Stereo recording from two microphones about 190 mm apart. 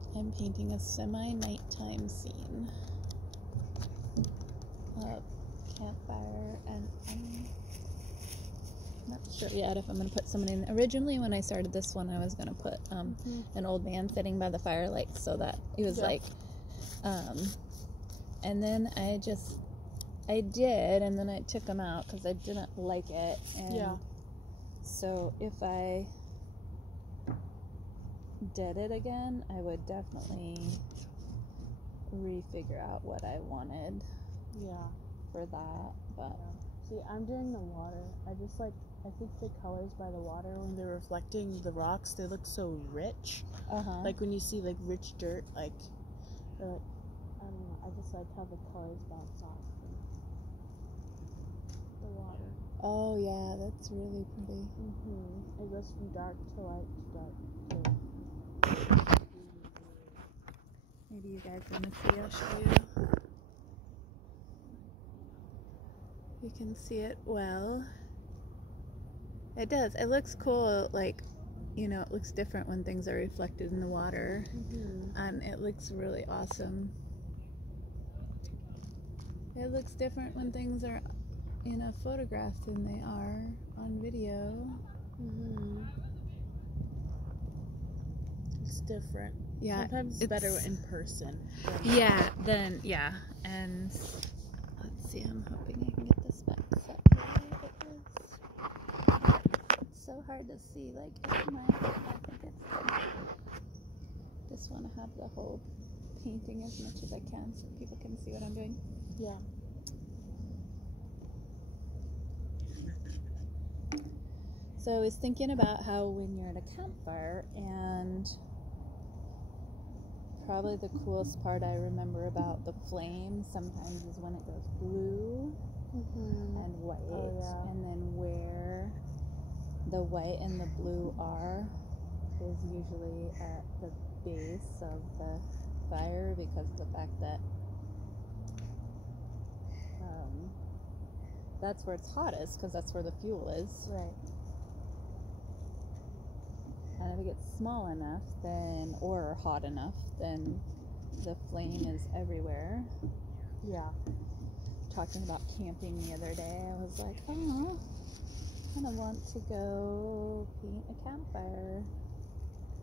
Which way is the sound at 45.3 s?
65° left (ahead or behind).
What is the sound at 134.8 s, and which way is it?
Speech, 30° right (ahead or behind).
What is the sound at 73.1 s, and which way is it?
A woman's voice, 55° left (ahead or behind).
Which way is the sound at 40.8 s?
55° left (ahead or behind).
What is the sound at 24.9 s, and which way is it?
Speech, 30° right (ahead or behind).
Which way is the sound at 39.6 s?
40° left (ahead or behind).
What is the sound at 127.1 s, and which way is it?
Speech, 30° left (ahead or behind).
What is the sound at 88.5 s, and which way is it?
Speech, 40° right (ahead or behind).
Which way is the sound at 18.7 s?
20° right (ahead or behind).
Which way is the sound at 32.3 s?
30° right (ahead or behind).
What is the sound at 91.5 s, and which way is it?
Speech, 50° left (ahead or behind).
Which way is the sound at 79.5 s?
65° left (ahead or behind).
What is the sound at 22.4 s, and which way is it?
Speech, 30° right (ahead or behind).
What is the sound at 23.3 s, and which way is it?
Biting, 30° right (ahead or behind).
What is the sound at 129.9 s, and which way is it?
Speech, 30° right (ahead or behind).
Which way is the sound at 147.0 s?
20° right (ahead or behind).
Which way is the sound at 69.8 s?
40° left (ahead or behind).